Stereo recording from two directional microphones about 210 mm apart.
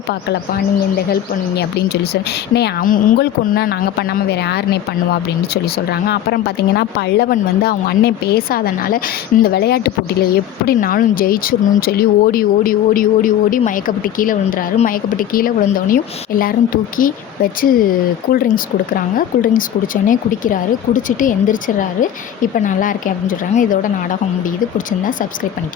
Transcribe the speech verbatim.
பார்க்கலப்பா, நீங்கள் இந்த ஹெல்ப் பண்ணுவீங்க அப்படின்னு சொல்லி சொல் நே உங்களுக்கு ஒன்றா நாங்கள் பண்ணாமல் வேறு யாருனே பண்ணுவோம் அப்படின்னு சொல்லி சொல்கிறாங்க. அப்புறம் பார்த்திங்கன்னா பல்லவன் வந்து அவங்க அண்ணன் பேசாதனால இந்த விளையாட்டு போட்டியில் எப்படினாலும் ஜெயிச்சிடணும்னு சொல்லி ஓடி ஓடி ஓடி ஓடி ஓடி மயக்கப்பட்டு கீழே விழுந்துறாரு. மயக்கப்பட்டு கீழே விழுந்தோடனையும் எல்லோரும் தூக்கி வச்சு கூல்ட்ரிங்க்ஸ் கொடுக்குறாங்க. கூல்ட்ரிங்க்ஸ் குடித்தோடனே குடிக்கிறாரு. குடிச்சிட்டு எந்திரிச்சிட்றாரு. இப்போ நல்லா இருக்கேன் அப்படின்னு சொல்கிறாங்க. இதோட நாடகம் முடியுது. பிடிச்சிருந்தா சப்ஸ்கிரைப் பண்ணிக்கலாம்.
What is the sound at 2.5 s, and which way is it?
Speech, 45° left (ahead or behind).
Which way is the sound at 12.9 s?
40° left (ahead or behind).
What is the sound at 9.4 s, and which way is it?
Speech, 50° left (ahead or behind).